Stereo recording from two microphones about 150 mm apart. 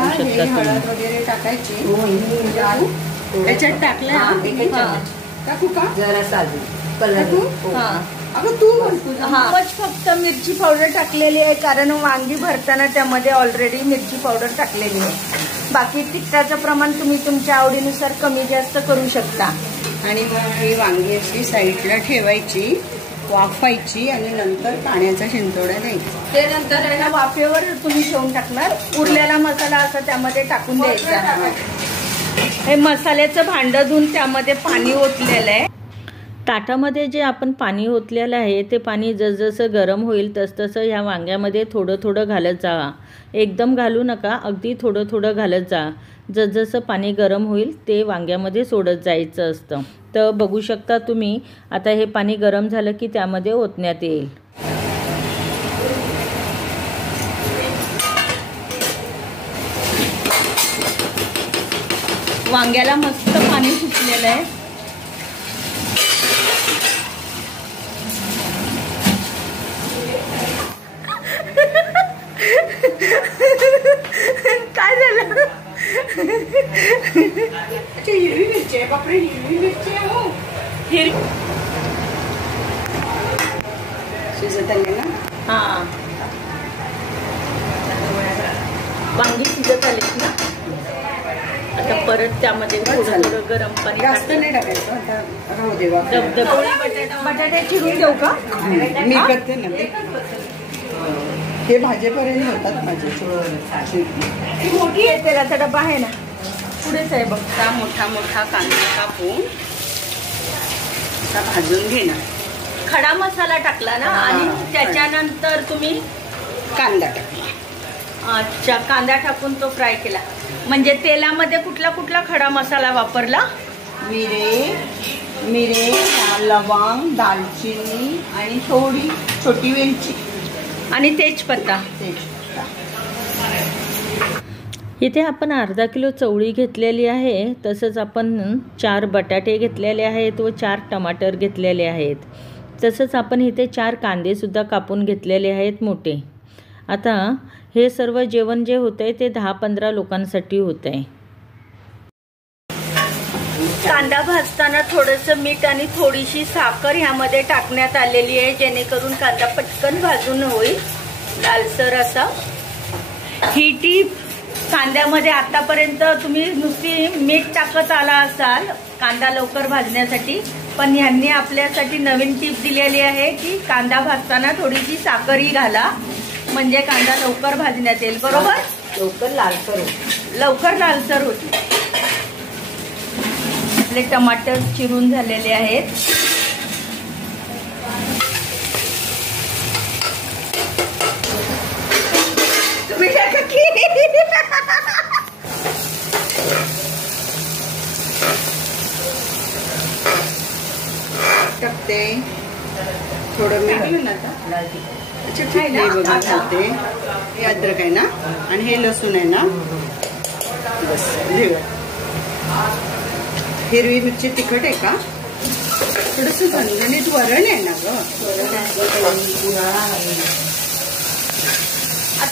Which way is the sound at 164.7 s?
10° left (ahead or behind).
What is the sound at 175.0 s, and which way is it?
A woman's voice, 15° left (ahead or behind).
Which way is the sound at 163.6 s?
Centre (ahead or behind).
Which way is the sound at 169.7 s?
10° left (ahead or behind).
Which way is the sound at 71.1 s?
15° left (ahead or behind).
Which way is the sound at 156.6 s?
5° left (ahead or behind).